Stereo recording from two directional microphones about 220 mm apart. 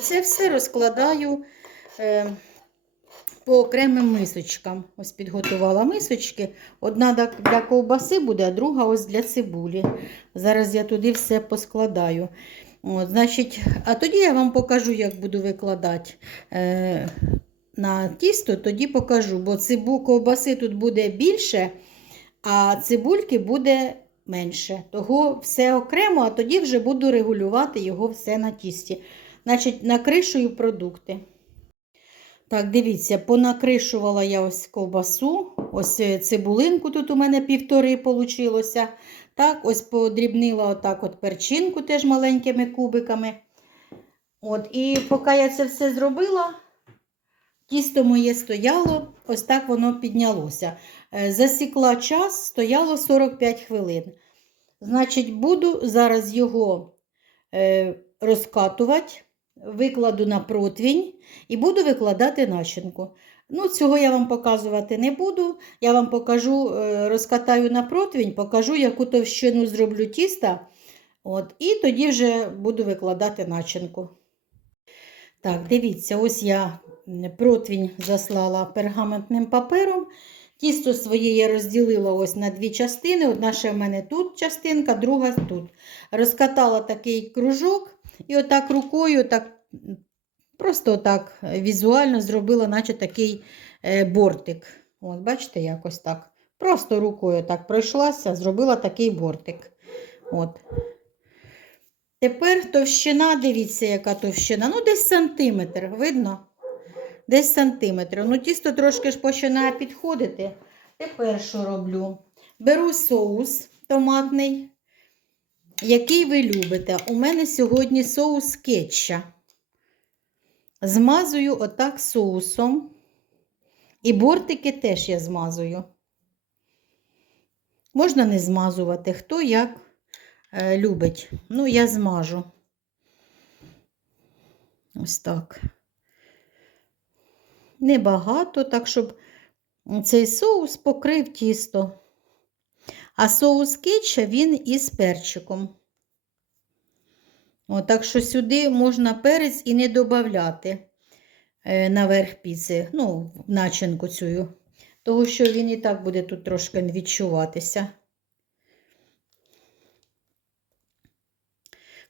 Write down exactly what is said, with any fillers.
Це все розкладаю е, по окремим мисочкам. Ось підготувала мисочки. Одна для ковбаси буде, а друга ось для цибулі. Зараз я туди все поскладаю. От, значить, а тоді я вам покажу, як буду викладати е, на тісто, тоді покажу, бо цибу, ковбаси тут буде більше, а цибульки буде менше. Того все окремо, а тоді вже буду регулювати його все на тісті. Значить, накришую продукти. Так, дивіться, понакришувала я ось ковбасу, ось цибулинку тут у мене півтори вийшло. Так, ось подрібнила отак от перчинку теж маленькими кубиками. От, і поки я це все зробила, тісто моє стояло, ось так воно піднялося. Засікла час, стояло сорок п'ять хвилин. Значить, буду зараз його е, розкатувати, викладу на противень і буду викладати начинку. Ну, цього я вам показувати не буду. Я вам покажу, розкатаю на противень, покажу, яку товщину зроблю тіста. От, і тоді вже буду викладати начинку. Так, дивіться, ось я противень заслала пергаментним папером. Тісто своє я розділила ось на дві частини. Одна ще в мене тут частинка, друга тут. Розкатала такий кружок і отак рукою, так, просто так візуально зробила, наче такий бортик. От, бачите, якось так. Просто рукою так пройшлася, зробила такий бортик. От. Тепер товщина, дивіться, яка товщина. Ну, десь сантиметр, видно? Десь сантиметр. Ну, тісто трошки ж починає підходити. Тепер що роблю? Беру соус томатний, який ви любите. У мене сьогодні соус кетча. Змазую отак соусом. І бортики теж я змазую. Можна не змазувати, хто як е, любить. Ну, я змажу. Ось так. Небагато, так, щоб цей соус покрив тісто. А соус кетча, він із перчиком. О, так що сюди можна перець і не додавати е, наверх піци, ну, в начинку цю. Тому що він і так буде тут трошки відчуватися.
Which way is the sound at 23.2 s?
45° right (ahead or behind).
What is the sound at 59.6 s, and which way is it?
Speech, 35° right (ahead or behind).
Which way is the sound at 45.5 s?
20° right (ahead or behind).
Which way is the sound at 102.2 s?
50° right (ahead or behind).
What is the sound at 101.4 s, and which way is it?
Sniff, 55° right (ahead or behind).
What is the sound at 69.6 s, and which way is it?
Speech, 40° right (ahead or behind).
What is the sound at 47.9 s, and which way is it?
A woman's voice, 40° right (ahead or behind).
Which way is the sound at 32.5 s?
40° right (ahead or behind).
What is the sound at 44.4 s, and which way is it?
Speech, 5° right (ahead or behind).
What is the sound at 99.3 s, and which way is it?
Speech, 45° right (ahead or behind).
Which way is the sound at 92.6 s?
55° right (ahead or behind).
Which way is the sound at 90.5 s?
45° right (ahead or behind).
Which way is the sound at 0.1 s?
50° right (ahead or behind).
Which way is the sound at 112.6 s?
40° right (ahead or behind).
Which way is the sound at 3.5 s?
50° right (ahead or behind).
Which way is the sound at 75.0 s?
50° right (ahead or behind).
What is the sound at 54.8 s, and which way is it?
A woman's voice, 35° right (ahead or behind).